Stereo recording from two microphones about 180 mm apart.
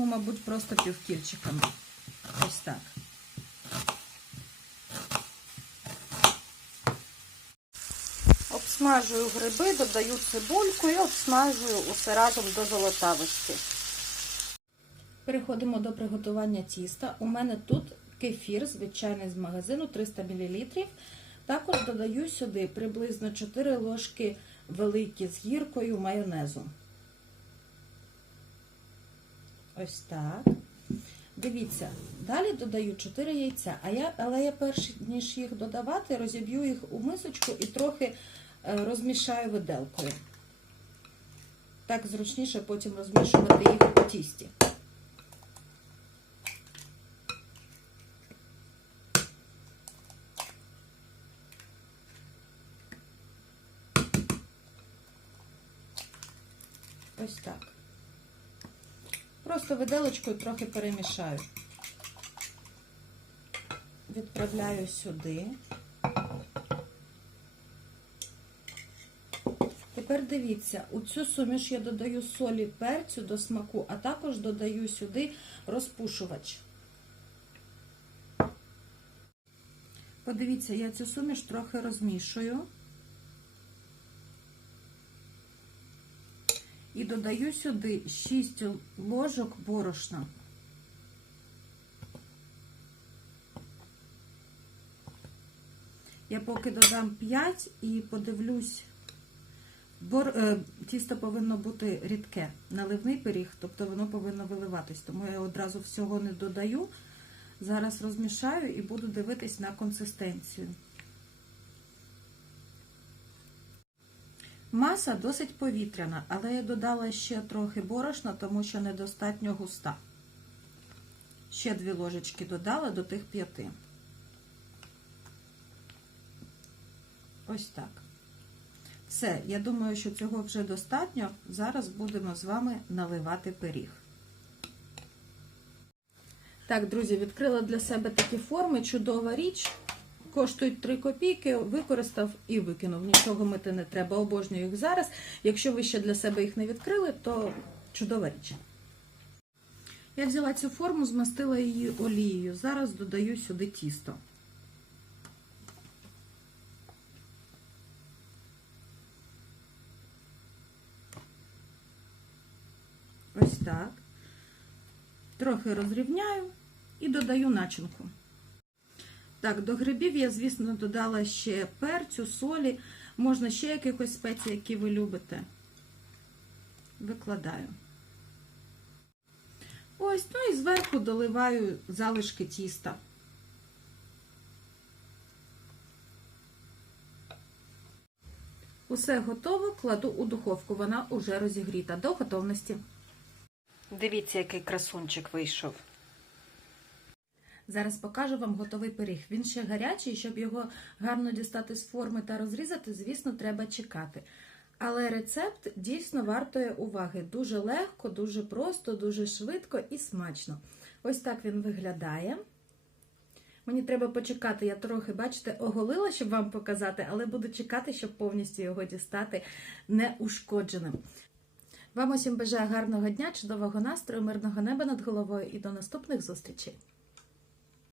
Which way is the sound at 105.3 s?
15° right (ahead or behind).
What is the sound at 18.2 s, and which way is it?
Speech, 10° right (ahead or behind).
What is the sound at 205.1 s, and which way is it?
Speech, 10° right (ahead or behind).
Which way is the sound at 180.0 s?
5° right (ahead or behind).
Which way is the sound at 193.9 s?
5° right (ahead or behind).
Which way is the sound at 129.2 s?
15° right (ahead or behind).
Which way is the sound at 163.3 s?
10° right (ahead or behind).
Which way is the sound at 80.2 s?
10° right (ahead or behind).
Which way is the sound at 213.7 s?
10° right (ahead or behind).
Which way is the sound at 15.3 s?
5° right (ahead or behind).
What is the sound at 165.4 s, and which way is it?
Speech, 10° right (ahead or behind).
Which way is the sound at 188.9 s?
5° right (ahead or behind).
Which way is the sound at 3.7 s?
5° right (ahead or behind).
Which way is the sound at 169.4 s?
Centre (ahead or behind).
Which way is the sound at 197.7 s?
10° right (ahead or behind).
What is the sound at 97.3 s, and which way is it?
Speech, 15° right (ahead or behind).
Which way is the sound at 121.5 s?
15° right (ahead or behind).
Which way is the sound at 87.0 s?
10° right (ahead or behind).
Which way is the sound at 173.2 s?
5° right (ahead or behind).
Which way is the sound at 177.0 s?
5° right (ahead or behind).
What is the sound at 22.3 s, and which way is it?
Speech, 10° right (ahead or behind).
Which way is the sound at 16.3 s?
10° left (ahead or behind).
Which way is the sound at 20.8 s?
5° right (ahead or behind).